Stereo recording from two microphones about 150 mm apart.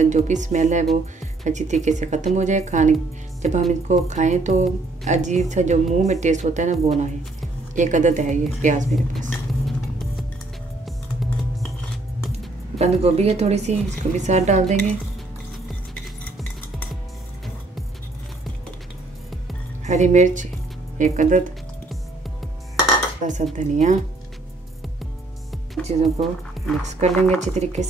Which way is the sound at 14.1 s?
50° right (ahead or behind).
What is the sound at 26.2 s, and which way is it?
Speech, centre (ahead or behind).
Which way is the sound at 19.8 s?
55° right (ahead or behind).